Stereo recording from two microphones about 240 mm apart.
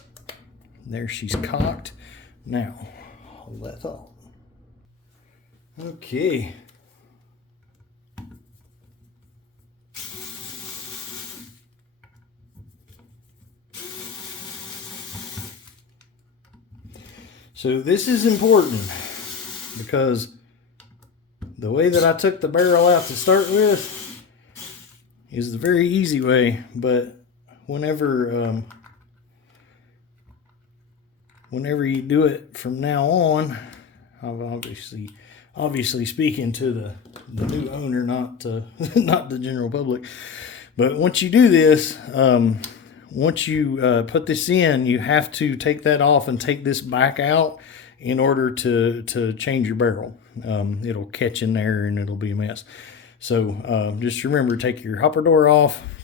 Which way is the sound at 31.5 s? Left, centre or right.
Left.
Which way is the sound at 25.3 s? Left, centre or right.
Left.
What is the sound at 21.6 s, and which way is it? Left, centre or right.
Speech, left.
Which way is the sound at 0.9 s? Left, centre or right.
Left.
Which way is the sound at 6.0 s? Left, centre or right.
Left.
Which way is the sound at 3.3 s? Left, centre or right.
Left.